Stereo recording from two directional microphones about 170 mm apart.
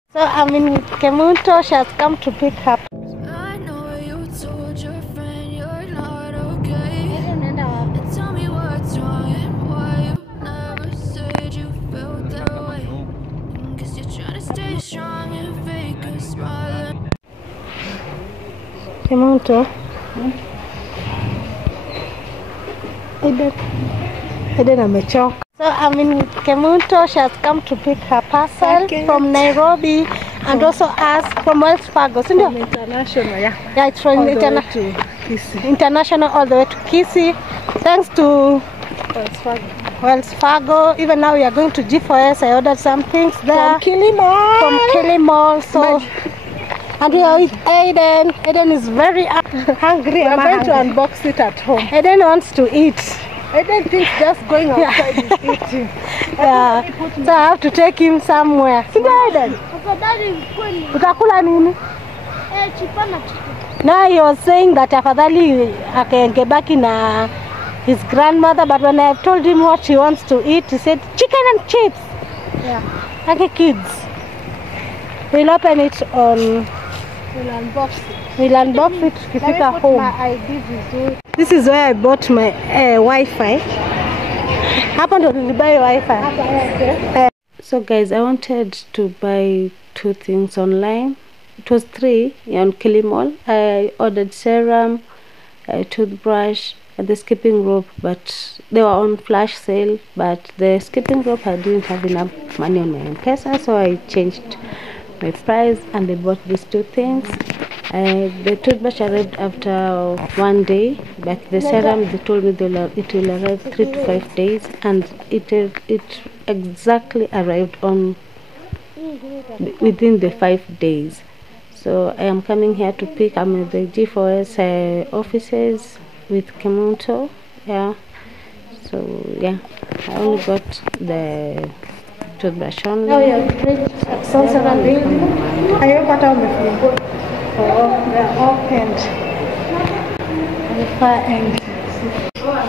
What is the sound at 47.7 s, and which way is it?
Speech, 25° left (ahead or behind).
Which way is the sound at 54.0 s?
Centre (ahead or behind).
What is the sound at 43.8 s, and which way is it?
Speech, 25° left (ahead or behind).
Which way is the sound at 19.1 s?
15° left (ahead or behind).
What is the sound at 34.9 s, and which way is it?
Speech, 10° left (ahead or behind).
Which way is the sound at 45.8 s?
15° left (ahead or behind).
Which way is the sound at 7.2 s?
20° left (ahead or behind).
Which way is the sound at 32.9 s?
25° left (ahead or behind).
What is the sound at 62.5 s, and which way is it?
Speech, 15° left (ahead or behind).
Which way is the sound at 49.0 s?
Centre (ahead or behind).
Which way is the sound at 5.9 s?
Centre (ahead or behind).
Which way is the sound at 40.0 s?
Centre (ahead or behind).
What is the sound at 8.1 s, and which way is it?
Music, centre (ahead or behind).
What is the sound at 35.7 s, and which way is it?
Speech, 5° right (ahead or behind).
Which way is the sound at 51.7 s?
Centre (ahead or behind).